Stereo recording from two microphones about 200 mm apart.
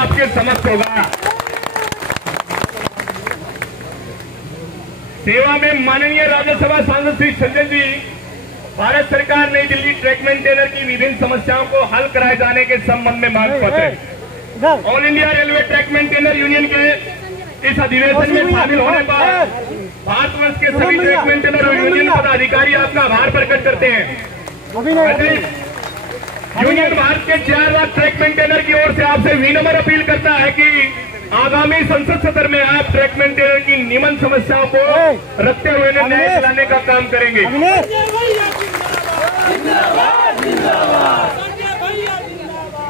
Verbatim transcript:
आपके समक्ष होगा। सेवा में माननीय राज्यसभा सांसद श्री सज्जन जी, भारत सरकार नई दिल्ली ट्रैक मेंटेनर की विभिन्न समस्याओं को हल कराए जाने के संबंध में मांग पत्र। All India railway track maintainer union के इस अधिवेशन में शामिल होने पर भारतवर्ष के सभी ट्रैक मेंटेनर और यूनियन पदाधिकारी आपका आभार प्रकट करते हैं। यूनियन भारत के चार लाख ट्रैक मेंटेनर की ओर से आपसे विनम्र अपील करता है कि आगामी संसद सत्र में आप ट्रैक मेंटेनर की निम्न समस्याओं को रखते हुए न्याय दिलाने का काम करेंगे। जिंदाबाद जिंदाबाद।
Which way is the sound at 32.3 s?
55° right (ahead or behind).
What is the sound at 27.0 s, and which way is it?
Speech, 55° right (ahead or behind).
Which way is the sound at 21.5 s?
55° right (ahead or behind).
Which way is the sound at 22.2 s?
55° right (ahead or behind).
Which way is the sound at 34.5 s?
50° right (ahead or behind).